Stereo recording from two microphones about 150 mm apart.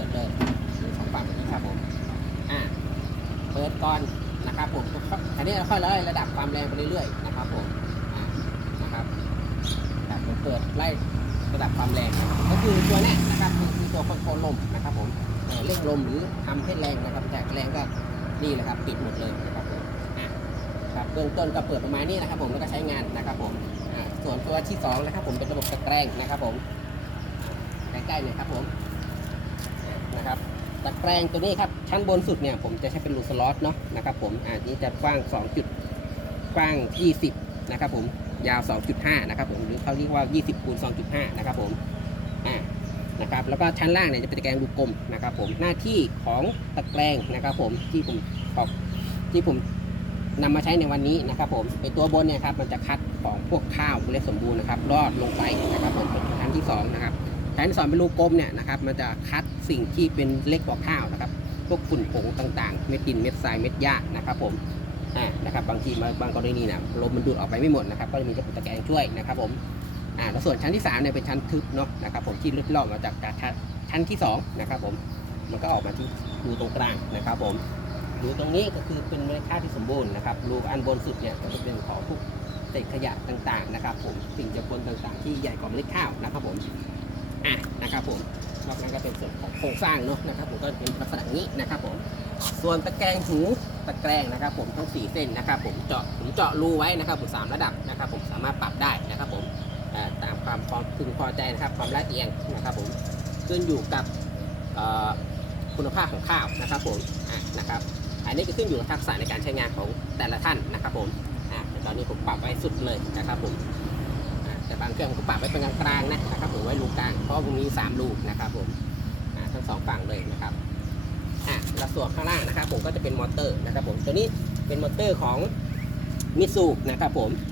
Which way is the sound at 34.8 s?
75° left (ahead or behind).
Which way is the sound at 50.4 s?
85° left.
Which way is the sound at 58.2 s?
90° left.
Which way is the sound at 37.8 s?
90° left.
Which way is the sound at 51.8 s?
70° left (ahead or behind).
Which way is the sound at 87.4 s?
55° left (ahead or behind).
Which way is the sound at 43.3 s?
90° left.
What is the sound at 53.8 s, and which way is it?
Speech, 90° left.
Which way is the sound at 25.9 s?
35° left (ahead or behind).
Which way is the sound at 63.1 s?
90° left.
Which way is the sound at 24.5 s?
25° left (ahead or behind).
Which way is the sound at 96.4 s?
30° left (ahead or behind).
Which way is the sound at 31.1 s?
55° left (ahead or behind).